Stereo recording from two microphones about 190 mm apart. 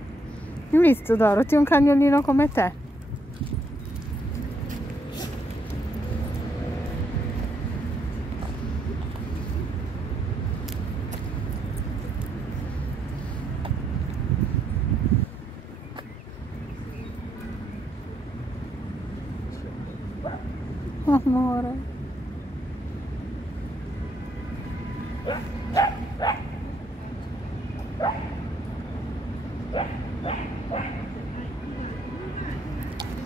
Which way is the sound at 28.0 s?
20° left (ahead or behind).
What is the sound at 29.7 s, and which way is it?
Bow-wow, 30° left (ahead or behind).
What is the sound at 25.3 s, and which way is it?
Bow-wow, 20° left (ahead or behind).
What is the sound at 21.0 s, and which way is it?
Speech, 10° left (ahead or behind).